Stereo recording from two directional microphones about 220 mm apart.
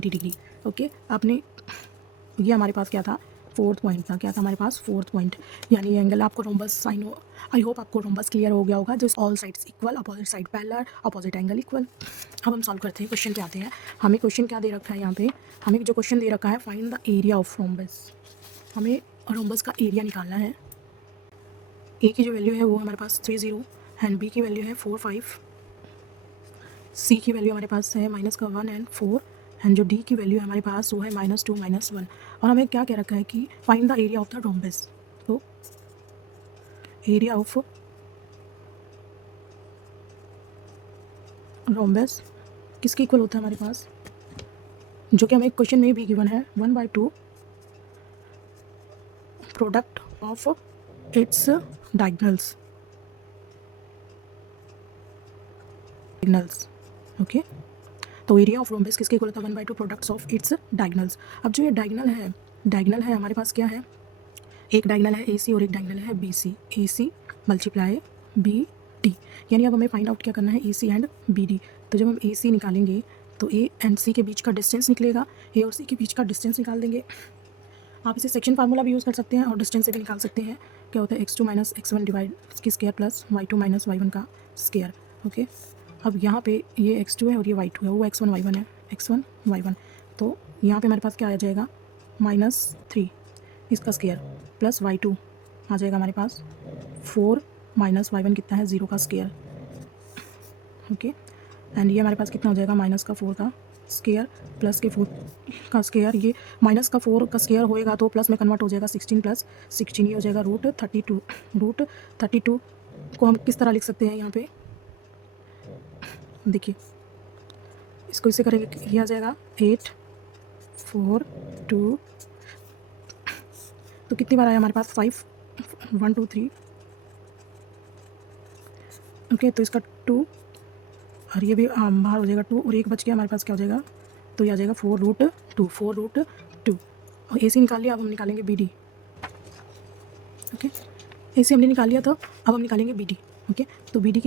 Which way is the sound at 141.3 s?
50° right (ahead or behind).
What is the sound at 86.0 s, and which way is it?
Speech, 50° right (ahead or behind).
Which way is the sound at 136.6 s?
50° right (ahead or behind).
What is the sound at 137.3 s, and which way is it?
Speech, 50° right (ahead or behind).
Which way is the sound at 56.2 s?
50° right (ahead or behind).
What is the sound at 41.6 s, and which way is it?
Speech, 55° right (ahead or behind).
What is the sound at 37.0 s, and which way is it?
A woman's voice, 50° right (ahead or behind).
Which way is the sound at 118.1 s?
50° right (ahead or behind).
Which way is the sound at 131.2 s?
50° right (ahead or behind).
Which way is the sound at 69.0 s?
50° right (ahead or behind).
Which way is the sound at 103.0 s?
45° right (ahead or behind).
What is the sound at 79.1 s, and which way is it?
Speech, 50° right (ahead or behind).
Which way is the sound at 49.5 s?
50° right (ahead or behind).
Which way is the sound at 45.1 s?
55° right (ahead or behind).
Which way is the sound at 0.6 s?
50° right (ahead or behind).